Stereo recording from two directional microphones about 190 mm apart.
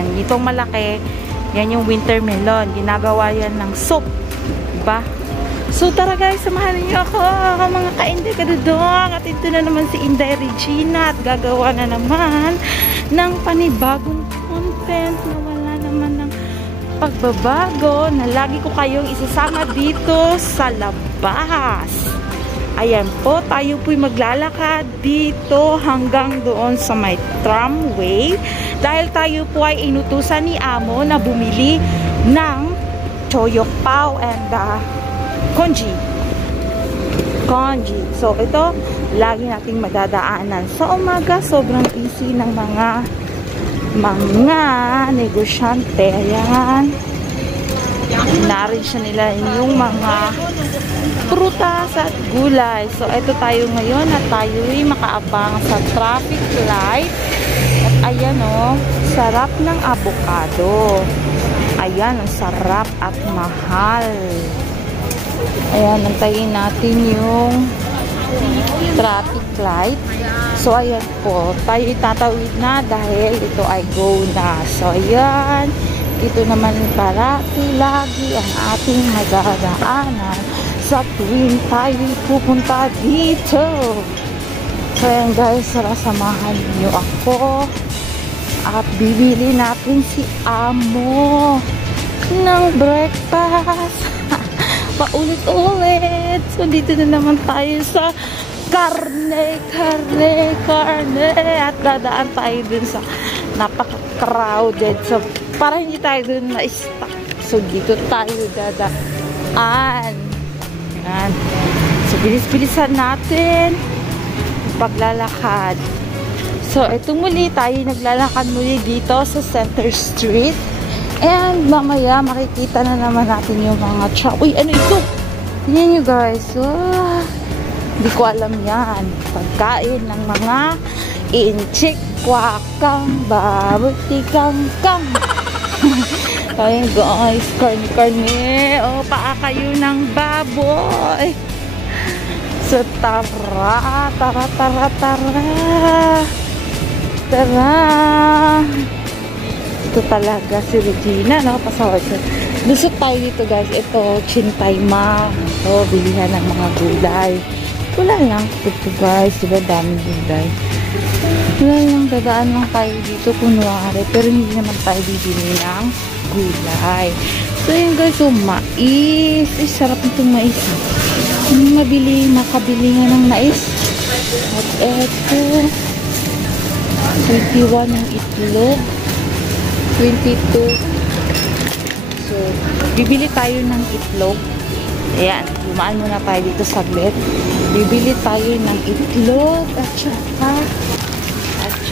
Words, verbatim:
Itong malaki, yan yung winter melon. Ginagawa yan ng soup. Diba? So tara guys, samahan niyo ako mga ka-Inday Kadudong. At ito na naman si Inday Regina at gagawa na naman ng panibagong content na wala naman ng pagbabago na lagi ko kayong isasama dito sa labas. Ayan po, tayo po'y maglalakad dito hanggang doon sa may tramway dahil tayo po ay inutusan ni Amo na bumili ng choyok pao and uh, Congee. Congee. So, ito, lagi nating madadaanan. Sa umaga, sobrang easy ng mga mga negosyante. Ayan. Na-arrange nila yung mga prutas at gulay. So, ito tayo ngayon at tayo'y makaabang sa traffic light. At ayan o, sarap ng avocado. Ayan, ang sarap at mahal. Ayan, nantayin natin yung traffic light. So, ayan po. Tayo itatawid na dahil ito ay go na. So, ayan. Ito naman parati lagi ang ating madadaanan sa tuwing tayo pupunta dito. So, ayan guys. Sara, samahan niyo ako. At bibili natin si Amo ng breakfast. Paulit-ulit. So, dito na naman tayo sa karne, karne, karne. At dadaan tayo dun sa napaka-crowded. So, para hindi tayo dun na-stuck. So, dito tayo dadaan. Yan. So, bilis-bilisan natin paglalakad. So, ito muli tayo naglalakad muli dito sa Center Street. And mamaya makikita na naman natin yung mga chow. Uy, ano ito? Tingnan nyo guys. Oh, hindi ko alam yan. Pagkain ng mga inchik, kwakang, babuti, kangkang. Ayun guys, karne-karne. O, paa kayo ng baboy. So, tara, tara, tara, tara. Tara. Ito talaga si Regina, no? Pasawag. Lusot tayo dito guys. Ito, chintay ma. Ito, bilihan ng mga gulay. Wala lang. Ito guys, diba daming gulay. Wala lang, dadaan lang tayo dito kunwari. Pero hindi naman tayo bibili ng gulay. So yun guys, so mais. Ay, sarap itong mais. Mabili, makabili nga ng mais. At eto, twenty-one yung itlog. twenty-two. So, bibili tayo ng itlog. Ayan, lumaan muna tayo dito saglit. Bibili tayo ng itlog at saka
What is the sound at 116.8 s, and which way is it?
Speech, 5° left (ahead or behind).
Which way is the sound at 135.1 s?
Centre (ahead or behind).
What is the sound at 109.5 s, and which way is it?
Music, 20° left (ahead or behind).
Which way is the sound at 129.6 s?
20° left (ahead or behind).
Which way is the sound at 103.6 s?
10° left (ahead or behind).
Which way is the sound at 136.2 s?
20° left (ahead or behind).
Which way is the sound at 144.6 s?
15° left (ahead or behind).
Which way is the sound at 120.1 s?
15° left (ahead or behind).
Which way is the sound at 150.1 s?
Centre (ahead or behind).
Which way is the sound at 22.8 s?
10° left (ahead or behind).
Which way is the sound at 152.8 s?
30° left (ahead or behind).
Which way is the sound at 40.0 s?
10° left (ahead or behind).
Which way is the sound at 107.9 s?
35° left (ahead or behind).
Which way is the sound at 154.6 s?
25° left (ahead or behind).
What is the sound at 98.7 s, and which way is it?
Female singing, 10° left (ahead or behind).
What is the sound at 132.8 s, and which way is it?
Speech, 20° left (ahead or behind).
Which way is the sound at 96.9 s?
10° left (ahead or behind).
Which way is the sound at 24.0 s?
5° left (ahead or behind).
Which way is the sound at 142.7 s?
10° left (ahead or behind).